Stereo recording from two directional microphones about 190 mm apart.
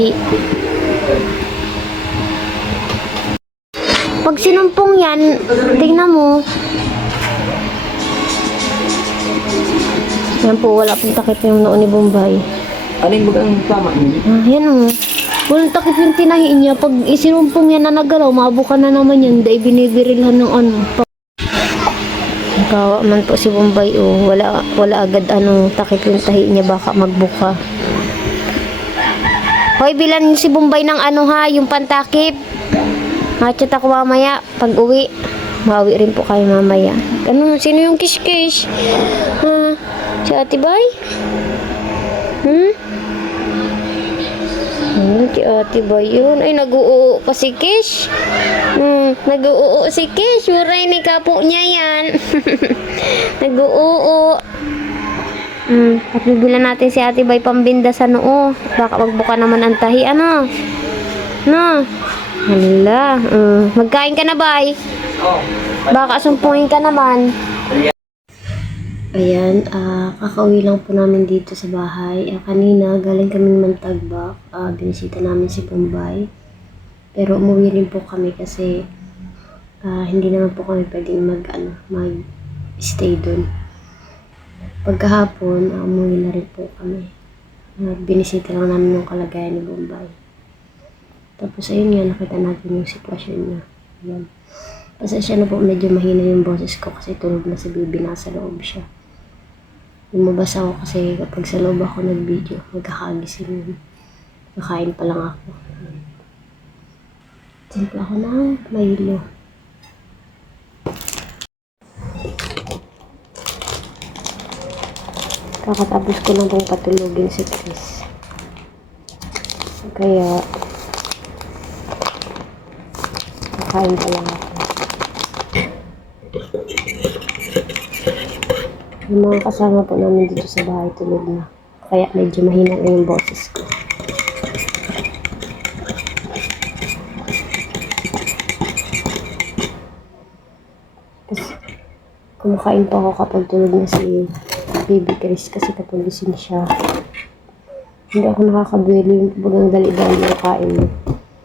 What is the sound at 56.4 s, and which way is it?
A woman's voice, 5° left (ahead or behind).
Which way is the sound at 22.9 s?
5° left (ahead or behind).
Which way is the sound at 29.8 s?
5° left (ahead or behind).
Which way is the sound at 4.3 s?
10° right (ahead or behind).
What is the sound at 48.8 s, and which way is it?
Speech, 40° left (ahead or behind).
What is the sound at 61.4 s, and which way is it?
A woman's voice, 5° left (ahead or behind).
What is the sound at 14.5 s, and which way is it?
Speech, 10° right (ahead or behind).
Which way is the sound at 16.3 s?
5° right (ahead or behind).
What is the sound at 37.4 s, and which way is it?
Speech, 45° left (ahead or behind).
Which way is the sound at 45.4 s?
55° left (ahead or behind).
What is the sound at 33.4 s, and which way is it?
A woman's voice, 5° left (ahead or behind).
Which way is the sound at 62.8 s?
Centre (ahead or behind).